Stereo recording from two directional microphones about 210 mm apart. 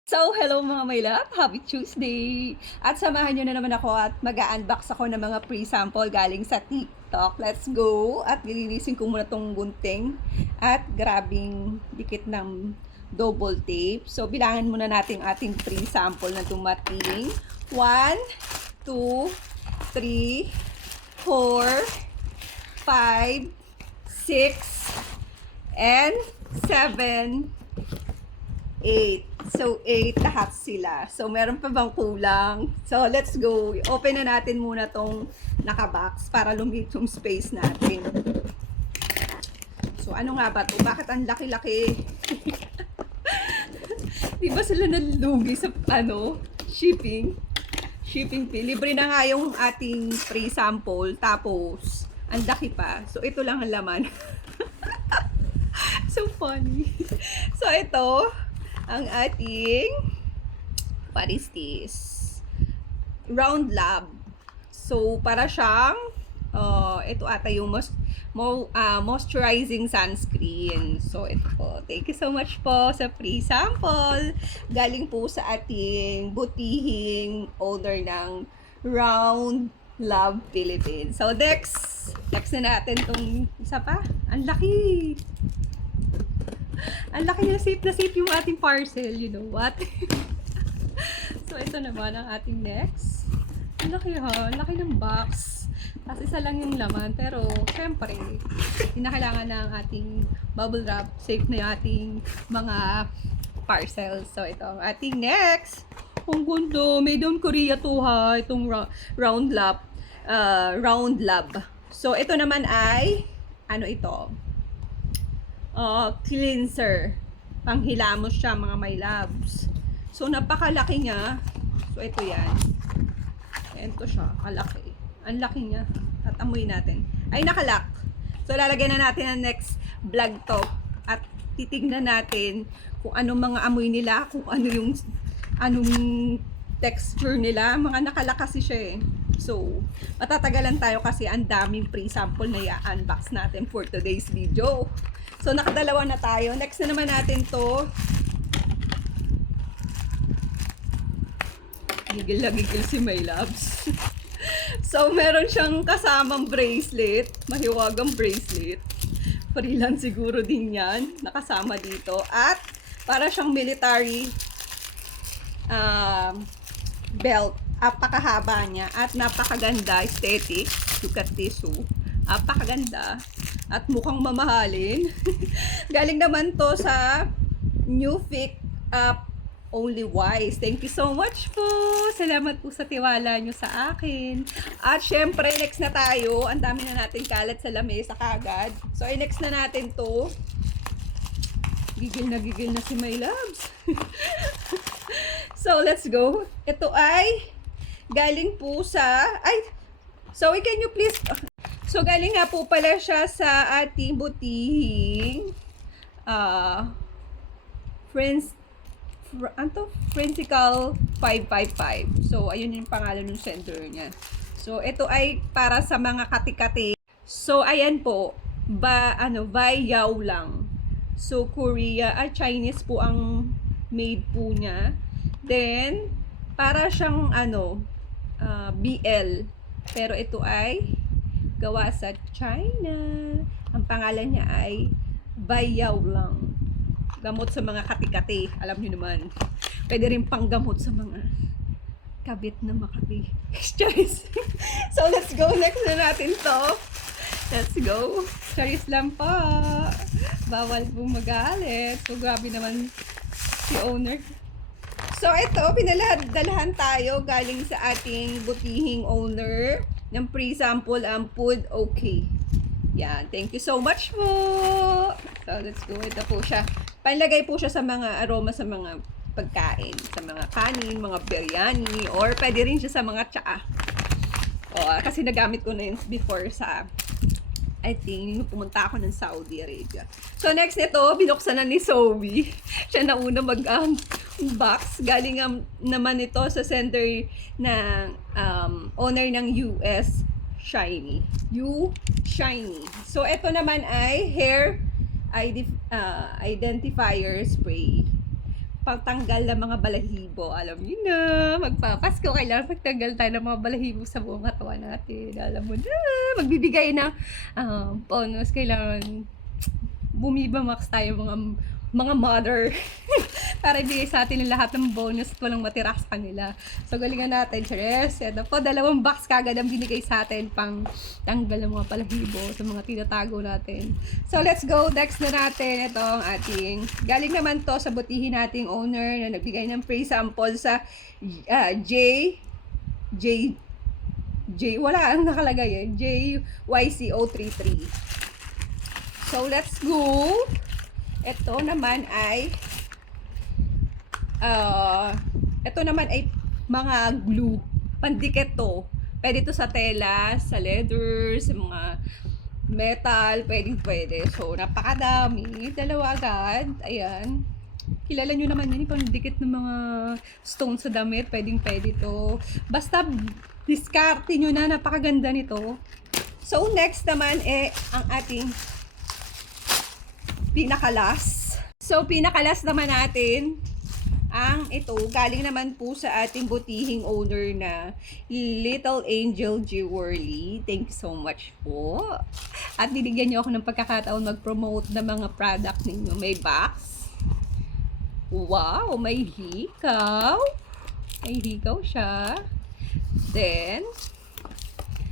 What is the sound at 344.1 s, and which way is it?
Speech, 10° right (ahead or behind).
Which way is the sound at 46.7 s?
35° right (ahead or behind).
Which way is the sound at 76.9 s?
35° left (ahead or behind).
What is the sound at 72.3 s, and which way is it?
A woman's voice, 35° right (ahead or behind).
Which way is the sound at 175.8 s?
10° right (ahead or behind).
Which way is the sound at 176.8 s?
10° right (ahead or behind).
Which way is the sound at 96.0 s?
10° right (ahead or behind).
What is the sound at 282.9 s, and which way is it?
Speech, 10° right (ahead or behind).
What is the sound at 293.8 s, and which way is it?
A woman's voice, 15° right (ahead or behind).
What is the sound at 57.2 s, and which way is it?
Speech, 35° right (ahead or behind).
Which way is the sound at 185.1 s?
10° right (ahead or behind).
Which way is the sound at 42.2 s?
25° left (ahead or behind).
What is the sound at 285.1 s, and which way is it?
Speech, 10° right (ahead or behind).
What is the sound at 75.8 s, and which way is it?
Mantra, 10° left (ahead or behind).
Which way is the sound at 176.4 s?
30° right (ahead or behind).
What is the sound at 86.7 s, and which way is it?
A woman's voice, 10° right (ahead or behind).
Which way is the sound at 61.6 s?
35° right (ahead or behind).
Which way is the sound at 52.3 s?
10° right (ahead or behind).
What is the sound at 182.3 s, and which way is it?
Speech, 35° right (ahead or behind).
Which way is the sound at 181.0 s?
35° right (ahead or behind).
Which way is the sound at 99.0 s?
10° right (ahead or behind).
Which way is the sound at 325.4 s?
10° right (ahead or behind).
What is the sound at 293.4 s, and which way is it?
Speech, 35° right (ahead or behind).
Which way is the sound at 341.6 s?
10° right (ahead or behind).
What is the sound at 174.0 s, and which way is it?
Speech, 30° right (ahead or behind).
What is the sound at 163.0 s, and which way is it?
Speech, 35° right (ahead or behind).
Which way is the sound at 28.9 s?
10° right (ahead or behind).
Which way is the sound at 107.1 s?
10° right (ahead or behind).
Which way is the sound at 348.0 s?
35° right (ahead or behind).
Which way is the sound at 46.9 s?
10° right (ahead or behind).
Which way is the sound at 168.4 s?
10° right (ahead or behind).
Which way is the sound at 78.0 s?
10° right (ahead or behind).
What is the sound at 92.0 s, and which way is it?
A woman's voice, 10° right (ahead or behind).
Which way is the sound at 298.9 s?
15° right (ahead or behind).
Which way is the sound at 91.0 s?
10° right (ahead or behind).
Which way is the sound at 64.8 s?
30° right (ahead or behind).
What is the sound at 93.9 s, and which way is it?
Speech, 10° right (ahead or behind).